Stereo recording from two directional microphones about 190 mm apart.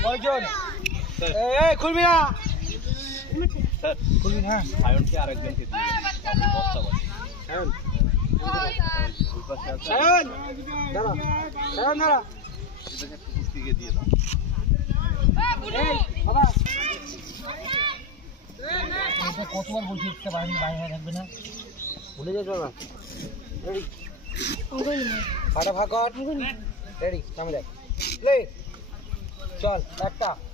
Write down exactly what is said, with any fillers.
কয়জন? এই খুলবি না, খুলবি না। সায়নকে আরেকজনকে দিয়ে বস্তা বসে। সায়ন সায়ন দাঁড়া, সায়ন দাঁড়া, এটাকে কুস্তিকে দিয়ে দাও। এই বাবা এটা কতবার বলছি একটা বাইরে বাইরে থাকবে না, ভুলে যাচ্ছ বাবা। রেডি ফাটা ফাকট রেডি, সামনে দেখ, প্লে চল একটা।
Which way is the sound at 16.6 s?
40° right (ahead or behind).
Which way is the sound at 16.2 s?
50° left (ahead or behind).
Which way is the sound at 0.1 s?
Centre (ahead or behind).